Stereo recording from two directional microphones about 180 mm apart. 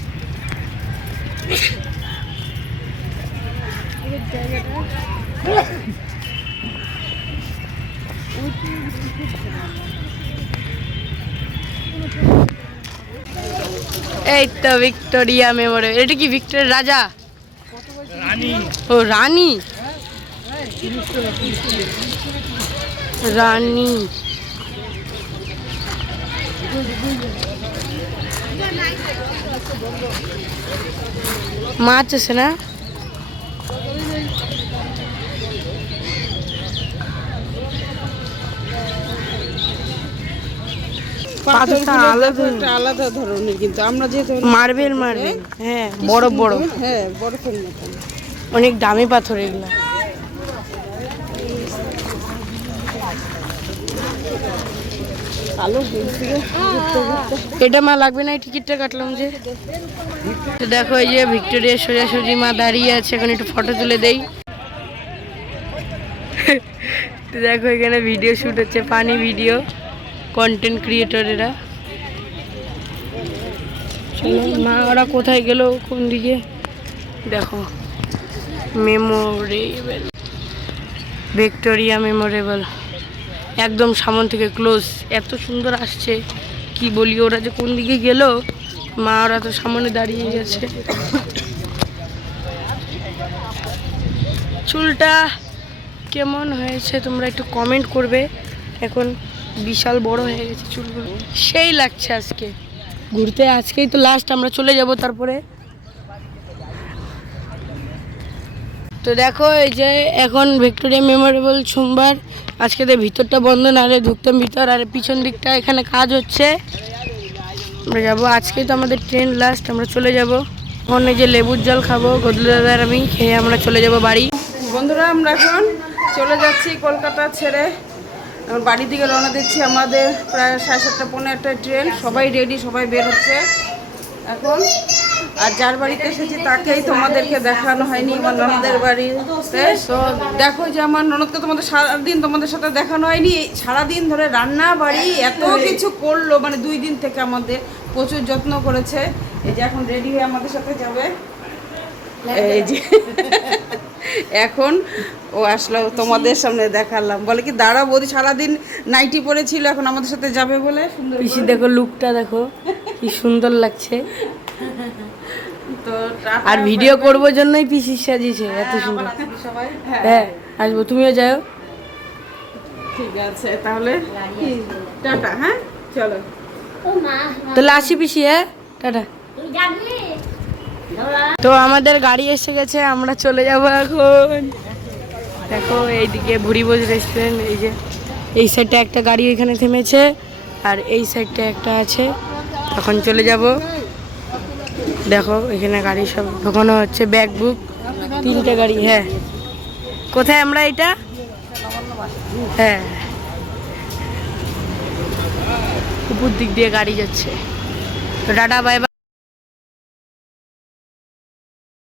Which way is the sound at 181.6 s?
25° right (ahead or behind).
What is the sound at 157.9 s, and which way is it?
Speech, 30° right (ahead or behind).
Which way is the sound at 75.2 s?
35° right (ahead or behind).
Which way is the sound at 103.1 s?
65° right (ahead or behind).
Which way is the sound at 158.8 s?
15° right (ahead or behind).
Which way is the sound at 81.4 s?
10° right (ahead or behind).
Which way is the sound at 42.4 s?
35° right (ahead or behind).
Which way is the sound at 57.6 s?
35° right (ahead or behind).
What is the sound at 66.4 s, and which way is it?
Speech, 15° right (ahead or behind).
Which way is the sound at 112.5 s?
30° right (ahead or behind).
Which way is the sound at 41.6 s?
5° left (ahead or behind).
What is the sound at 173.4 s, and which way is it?
A woman's voice, 30° left (ahead or behind).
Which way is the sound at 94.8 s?
10° right (ahead or behind).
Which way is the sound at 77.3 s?
15° right (ahead or behind).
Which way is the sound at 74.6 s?
55° right (ahead or behind).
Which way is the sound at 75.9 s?
5° right (ahead or behind).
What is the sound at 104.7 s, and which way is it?
Speech, 30° right (ahead or behind).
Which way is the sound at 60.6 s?
5° left (ahead or behind).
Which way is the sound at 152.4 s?
5° right (ahead or behind).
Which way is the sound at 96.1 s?
Centre (ahead or behind).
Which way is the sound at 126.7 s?
5° right (ahead or behind).